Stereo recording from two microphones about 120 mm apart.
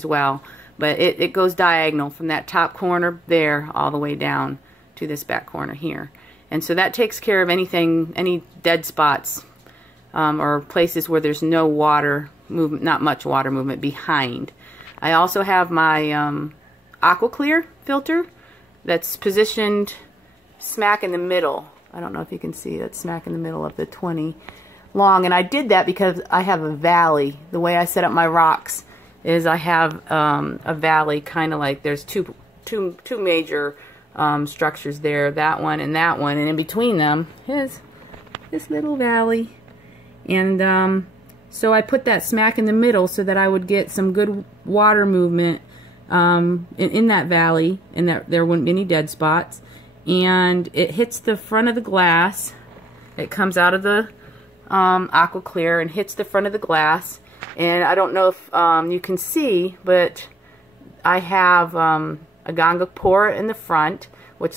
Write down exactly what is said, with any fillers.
as well. But it, it goes diagonal from that top corner there all the way down to this back corner here. And so that takes care of anything, any dead spots um, or places where there's no water movement, not much water movement behind. I also have my um, AquaClear filter that's positioned smack in the middle. I don't know if you can see that, smack in the middle of the twenty long. And I did that because I have a valley. The way I set up my rocks is I have um, a valley, kind of like there's two, two, two major um, structures there, that one and that one, and in between them is this little valley. And um, so I put that smack in the middle so that I would get some good water movement um, in, in that valley, and that there wouldn't be any dead spots. And it hits the front of the glass. It comes out of the um, AquaClear and hits the front of the glass. And I don't know if um, you can see, but I have um, a Ganga pour in the front, which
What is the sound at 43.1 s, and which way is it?
Speech, 35° left (ahead or behind).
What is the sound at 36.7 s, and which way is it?
Speech, 40° left (ahead or behind).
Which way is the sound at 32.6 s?
20° left (ahead or behind).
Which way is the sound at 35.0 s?
5° left (ahead or behind).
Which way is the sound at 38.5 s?
25° left (ahead or behind).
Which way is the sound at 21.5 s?
15° left (ahead or behind).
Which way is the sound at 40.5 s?
40° left (ahead or behind).